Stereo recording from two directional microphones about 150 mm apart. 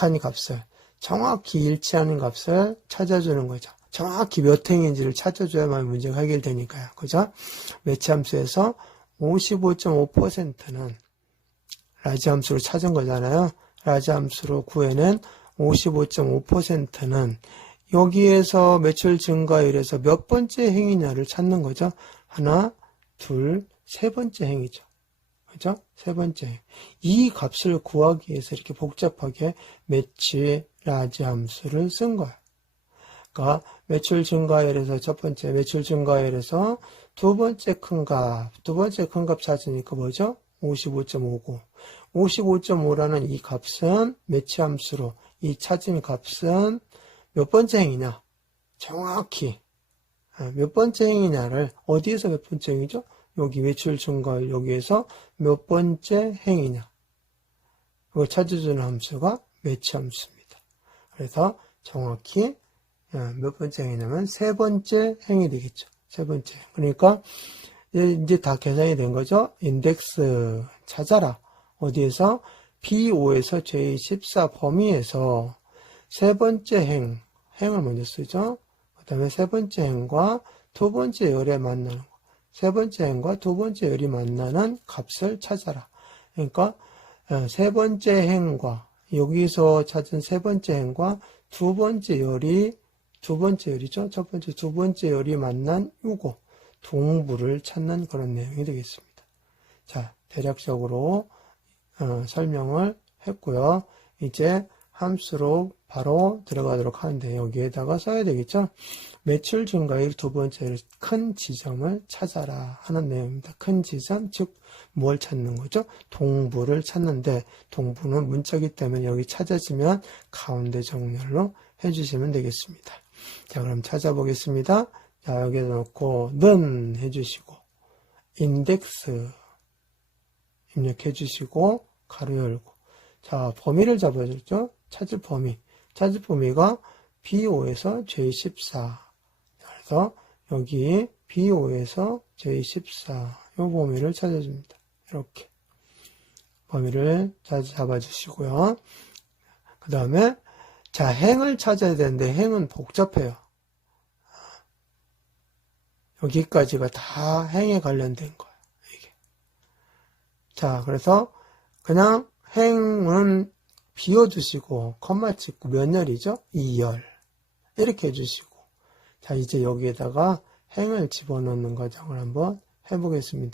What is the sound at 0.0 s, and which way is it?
Speech, 25° right (ahead or behind).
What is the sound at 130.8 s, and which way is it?
Speech, 40° right (ahead or behind).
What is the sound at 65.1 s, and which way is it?
Speech, 30° right (ahead or behind).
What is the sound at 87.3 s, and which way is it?
Speech, 40° right (ahead or behind).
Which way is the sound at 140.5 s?
40° right (ahead or behind).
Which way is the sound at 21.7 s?
45° right (ahead or behind).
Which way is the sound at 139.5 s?
30° right (ahead or behind).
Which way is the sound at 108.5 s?
40° right (ahead or behind).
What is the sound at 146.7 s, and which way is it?
Speech, 40° right (ahead or behind).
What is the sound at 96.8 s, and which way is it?
Speech, 45° right (ahead or behind).